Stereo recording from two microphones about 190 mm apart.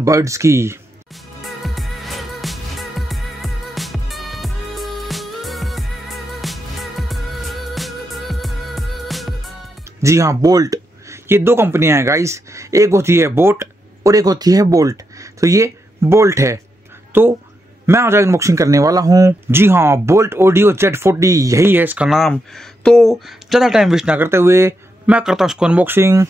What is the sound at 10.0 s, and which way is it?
Speech, 15° right (ahead or behind).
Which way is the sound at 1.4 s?
Centre (ahead or behind).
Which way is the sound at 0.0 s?
15° right (ahead or behind).